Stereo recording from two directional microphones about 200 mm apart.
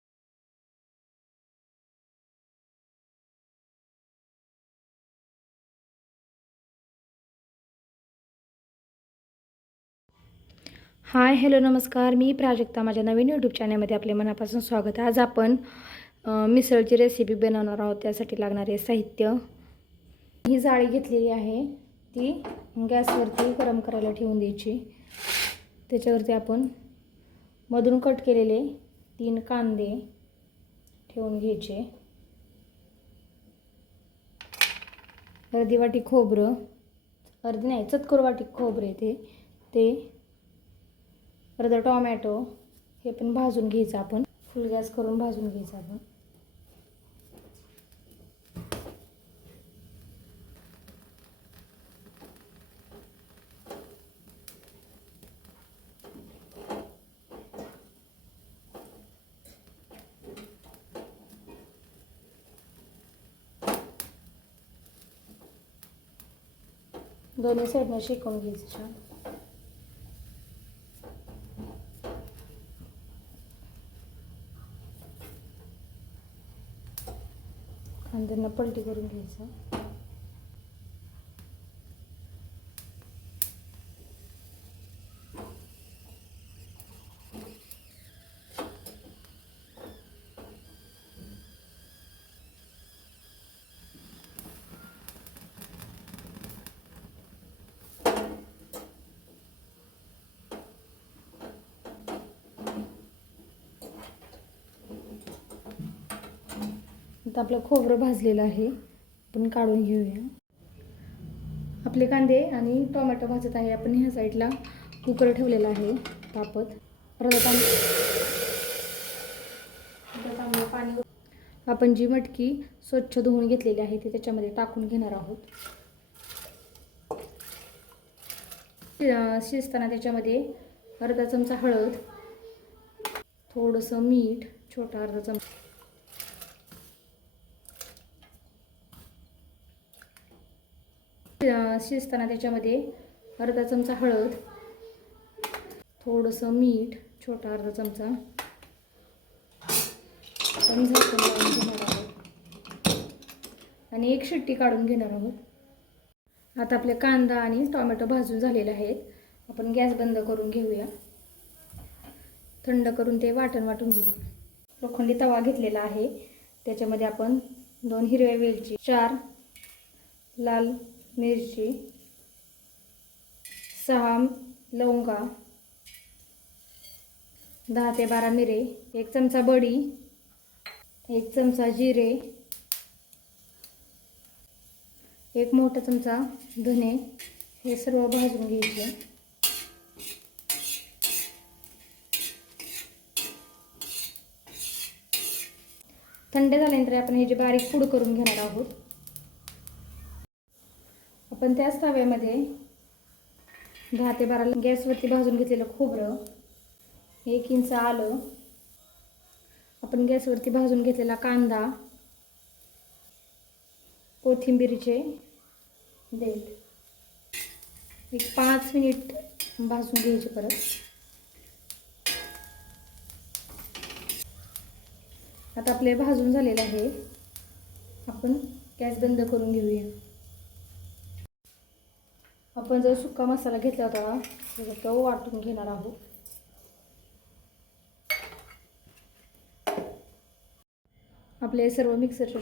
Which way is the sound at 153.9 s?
50° left (ahead or behind).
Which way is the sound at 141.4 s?
55° left (ahead or behind).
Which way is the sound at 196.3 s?
45° left (ahead or behind).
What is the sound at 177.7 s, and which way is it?
Speech, 45° left (ahead or behind).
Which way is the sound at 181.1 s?
40° left (ahead or behind).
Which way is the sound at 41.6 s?
35° left (ahead or behind).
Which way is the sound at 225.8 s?
45° left (ahead or behind).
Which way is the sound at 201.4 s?
50° left (ahead or behind).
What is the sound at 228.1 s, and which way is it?
A woman's voice, 50° left (ahead or behind).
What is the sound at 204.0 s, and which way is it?
A woman's voice, 40° left (ahead or behind).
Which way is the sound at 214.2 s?
40° left (ahead or behind).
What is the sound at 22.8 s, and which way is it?
A woman's voice, 35° left (ahead or behind).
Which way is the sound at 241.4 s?
50° left (ahead or behind).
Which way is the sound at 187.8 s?
45° left (ahead or behind).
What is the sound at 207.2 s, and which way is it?
A woman's voice, 35° left (ahead or behind).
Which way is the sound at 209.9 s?
45° left (ahead or behind).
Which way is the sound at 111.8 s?
55° left (ahead or behind).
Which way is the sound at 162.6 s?
50° left (ahead or behind).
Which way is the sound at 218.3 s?
45° left (ahead or behind).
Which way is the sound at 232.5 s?
40° left (ahead or behind).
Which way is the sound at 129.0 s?
55° left (ahead or behind).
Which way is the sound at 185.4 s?
45° left (ahead or behind).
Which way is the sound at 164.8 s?
45° left (ahead or behind).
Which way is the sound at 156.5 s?
50° left (ahead or behind).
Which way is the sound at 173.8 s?
40° left (ahead or behind).